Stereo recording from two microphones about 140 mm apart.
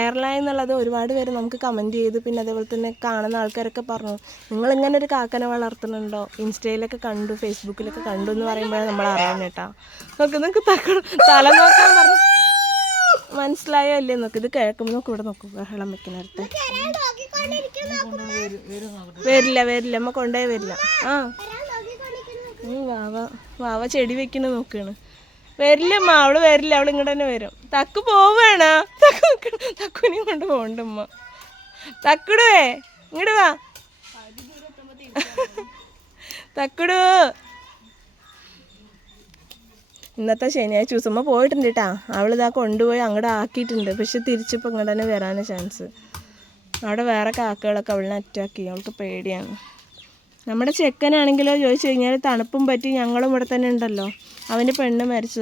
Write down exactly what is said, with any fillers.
വൈറലായെന്നുള്ളത് ഒരുപാട് പേര് നമുക്ക് കമൻറ്റ് ചെയ്തു. പിന്നെ അതേപോലെ തന്നെ കാണുന്ന ആൾക്കാരൊക്കെ പറഞ്ഞു നിങ്ങളിങ്ങനെ ഒരു കാക്കനെ വളർത്തുന്നുണ്ടോ, ഇൻസ്റ്റയിലൊക്കെ കണ്ടു ഫേസ്ബുക്കിലൊക്കെ കണ്ടു എന്ന് പറയുമ്പോഴാണ് നമ്മൾ അറിയുന്നത് കേട്ടോ. നോക്ക് നിങ്ങൾക്ക് തല നോക്കാൻ പറഞ്ഞു മനസ്സിലായോ അല്ലേ നോക്ക്. ഇത് കേൾക്കുമ്പോൾ നോക്ക് ഇവിടെ നോക്കും ബഹളം വെക്കുന്നിടത്ത് വരില്ല വരില്ല അമ്മ കൊണ്ടുപോയി വരില്ല. ആ വാവ വാവ ചെടി വെക്കണ നോക്കാണ്. വരില്ല അമ്മ, അവള് വരില്ല, അവൾ ഇങ്ങോട്ട് തന്നെ വരും. തക്കു പോവാണ്, തക്കുനെയും കൊണ്ട് പോകണ്ട അമ്മ. തക്കുടുവേ ഇങ്ങോട്ട് വാ, തക്കുടു. ഇന്നത്തെ ശനിയാഴ്ച ദിവസം അമ്മ പോയിട്ടുണ്ട് കേട്ടാ. അവളിതാ കൊണ്ടുപോയി അങ്ങോട്ട് ആക്കിയിട്ടുണ്ട്. പക്ഷെ തിരിച്ചിപ്പോൾ ഇങ്ങോട്ട് തന്നെ വരാനാണ് ചാൻസ്. അവിടെ വേറെ കാക്കകളൊക്കെ അവളിനെ അറ്റാക്ക് ചെയ്യും, അവൾക്ക് പേടിയാണ്. നമ്മുടെ ചെക്കനാണെങ്കിലോ ചോദിച്ചു കഴിഞ്ഞാൽ തണുപ്പും പറ്റി ഞങ്ങളും ഇവിടെ തന്നെ ഉണ്ടല്ലോ. അവന് പെണ്ണ് മരിച്ചു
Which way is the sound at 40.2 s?
15° right (ahead or behind).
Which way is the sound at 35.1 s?
5° right (ahead or behind).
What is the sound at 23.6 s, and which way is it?
A woman's voice, centre (ahead or behind).